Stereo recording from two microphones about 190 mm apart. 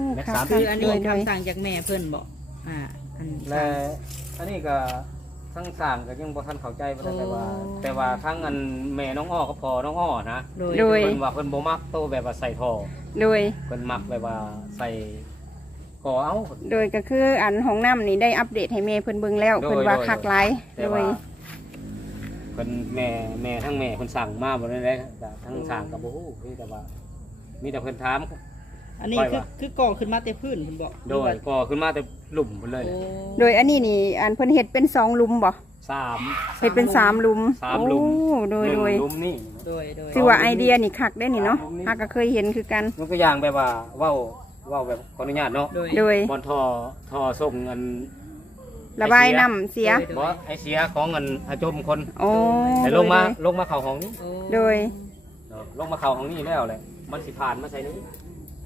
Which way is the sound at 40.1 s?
10° left (ahead or behind).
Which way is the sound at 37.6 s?
Centre (ahead or behind).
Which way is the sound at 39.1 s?
15° left (ahead or behind).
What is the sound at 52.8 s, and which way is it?
Speech, centre (ahead or behind).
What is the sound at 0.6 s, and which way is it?
Speech, 50° left (ahead or behind).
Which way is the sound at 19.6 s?
5° left (ahead or behind).